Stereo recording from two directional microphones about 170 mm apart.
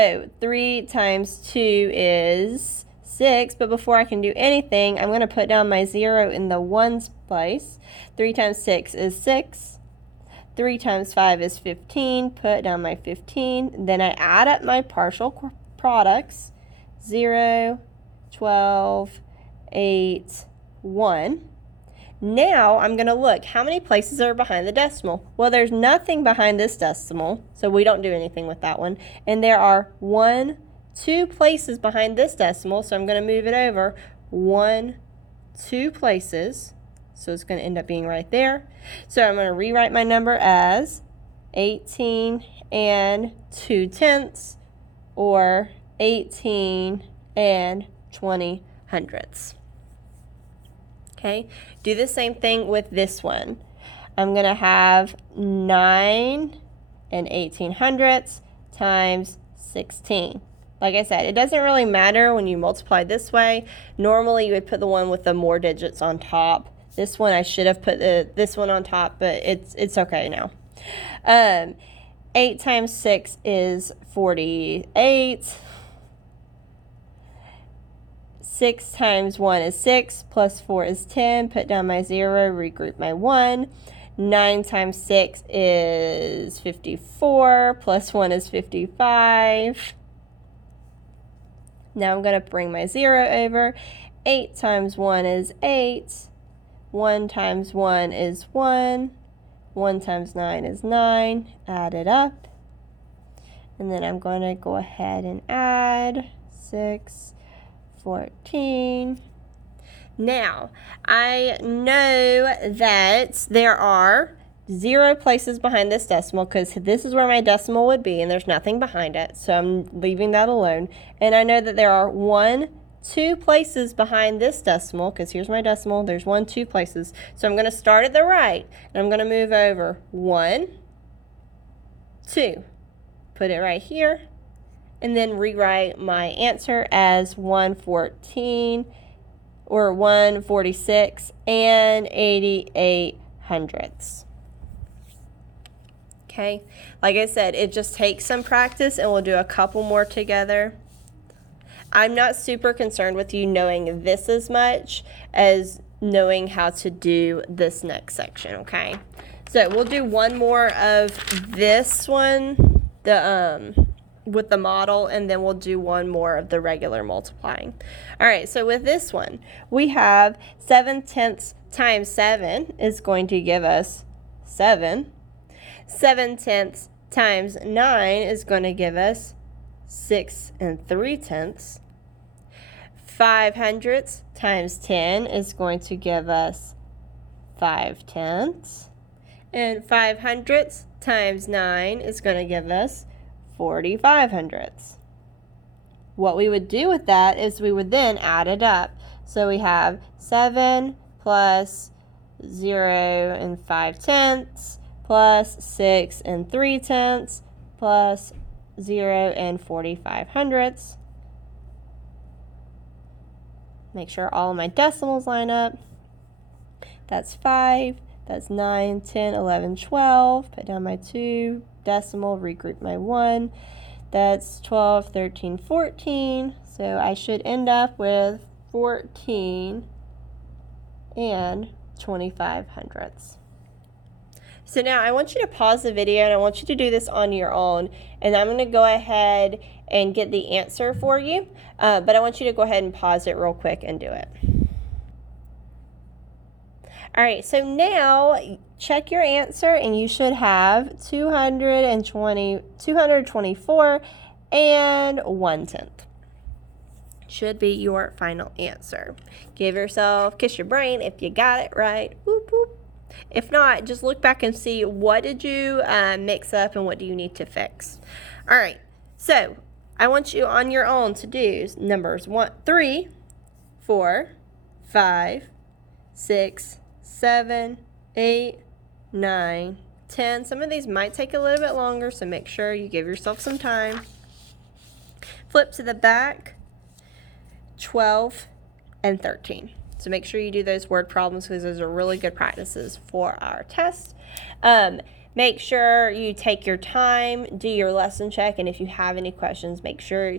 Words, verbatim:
So three times two is six, but before I can do anything, I'm going to put down my zero in the ones place. three times six is six. three times five is fifteen. Put down my fifteen. Then I add up my partial products. zero, twelve, eight, one. Now I'm going to look, how many places are behind the decimal? Well, there's nothing behind this decimal, so we don't do anything with that one. And there are one, two places behind this decimal, so I'm going to move it over. One, two places, so it's going to end up being right there. So I'm going to rewrite my number as eighteen and two tenths, or eighteen and twenty hundredths. Okay, do the same thing with this one. I'm going to have nine and eighteen hundredths times sixteen. Like I said, it doesn't really matter when you multiply this way. Normally you would put the one with the more digits on top. This one I should have put the, this one on top, but it's, it's okay now. Um, eight times six is forty-eight. six times one is six, plus four is ten. Put down my zero, regroup my one. nine times six is fifty-four, plus one is fifty-five. Now I'm going to bring my zero over. eight times one is eight. one times one is one. one times nine is nine. Add it up. And then I'm going to go ahead and add six, fourteen. Now, I know that there are zero places behind this decimal because this is where my decimal would be and there's nothing behind it, so I'm leaving that alone. And I know that there are one, two places behind this decimal because here's my decimal, there's one, two places. So I'm going to start at the right and I'm going to move over one, two, put it right here, and then rewrite my answer as one fourteen or one forty-six and eighty-eight hundredths. Okay, like I said, it just takes some practice and we'll do a couple more together. I'm not super concerned with you knowing this as much as knowing how to do this next section, okay? So we'll do one more of this one, the um, with the model, and then we'll do one more of the regular multiplying. All right, so with this one, we have seven tenths times seven is going to give us seven. seven tenths times nine is going to give us six and three tenths. five hundredths times ten is going to give us five tenths. And five hundredths times nine is going to give us forty-five hundredths. What we would do with that is we would then add it up. So we have seven plus zero and five tenths plus six and three tenths plus zero and forty-five hundredths. Make sure all of my decimals line up. That's five, that's nine, ten, eleven, twelve. Put down my two, decimal, regroup my one. That's twelve, thirteen, fourteen. So I should end up with fourteen and twenty-five hundredths. So now I want you to pause the video and I want you to do this on your own, and I'm going to go ahead and get the answer for you, uh, but I want you to go ahead and pause it real quick and do it. All right, so now check your answer and you should have two hundred twenty, two hundred twenty-four and one tenth. Should be your final answer. Give yourself, kiss your brain if you got it right. Whoop, whoop. If not, just look back and see what did you uh, mix up and what do you need to fix. All right, so I want you on your own to do numbers one, three, four, five, six, seven, eight, nine, ten. Some of these might take a little bit longer, so make sure you give yourself some time. Flip to the back, twelve and thirteen. So make sure you do those word problems because those are really good practices for our test. Um, make sure you take your time, do your lesson check, and if you have any questions, make sure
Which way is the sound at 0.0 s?
35° right (ahead or behind).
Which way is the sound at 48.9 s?
70° right (ahead or behind).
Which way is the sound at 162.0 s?
50° right (ahead or behind).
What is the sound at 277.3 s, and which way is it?
A woman's voice, 65° right (ahead or behind).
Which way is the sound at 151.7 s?
60° right (ahead or behind).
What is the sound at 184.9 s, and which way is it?
A woman's voice, 35° right (ahead or behind).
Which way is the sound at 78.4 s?
30° right (ahead or behind).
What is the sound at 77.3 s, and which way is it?
Gasp, 35° right (ahead or behind).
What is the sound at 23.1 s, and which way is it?
A woman's voice, 45° right (ahead or behind).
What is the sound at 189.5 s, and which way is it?
A woman's voice, 55° right (ahead or behind).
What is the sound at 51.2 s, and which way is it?
A woman's voice, 85° right.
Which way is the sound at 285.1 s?
80° right.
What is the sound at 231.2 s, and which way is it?
A woman's voice, 25° right (ahead or behind).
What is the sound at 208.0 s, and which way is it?
A woman's voice, 30° right (ahead or behind).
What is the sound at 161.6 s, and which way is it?
A woman's voice, 60° right (ahead or behind).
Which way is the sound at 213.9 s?
25° right (ahead or behind).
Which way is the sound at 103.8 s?
30° right (ahead or behind).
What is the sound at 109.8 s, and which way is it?
A woman's voice, 65° right (ahead or behind).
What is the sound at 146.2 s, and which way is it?
A woman's voice, 60° right (ahead or behind).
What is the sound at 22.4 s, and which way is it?
A woman's voice, 40° right (ahead or behind).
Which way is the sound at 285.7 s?
80° right.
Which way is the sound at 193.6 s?
30° right (ahead or behind).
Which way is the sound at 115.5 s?
45° right (ahead or behind).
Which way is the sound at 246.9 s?
45° right (ahead or behind).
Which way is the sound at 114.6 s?
35° right (ahead or behind).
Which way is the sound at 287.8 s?
60° right (ahead or behind).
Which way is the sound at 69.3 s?
40° right (ahead or behind).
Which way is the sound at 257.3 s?
75° right (ahead or behind).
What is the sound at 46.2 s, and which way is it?
Speech, 30° right (ahead or behind).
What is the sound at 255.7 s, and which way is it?
A woman's voice, 45° right (ahead or behind).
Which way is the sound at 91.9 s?
30° right (ahead or behind).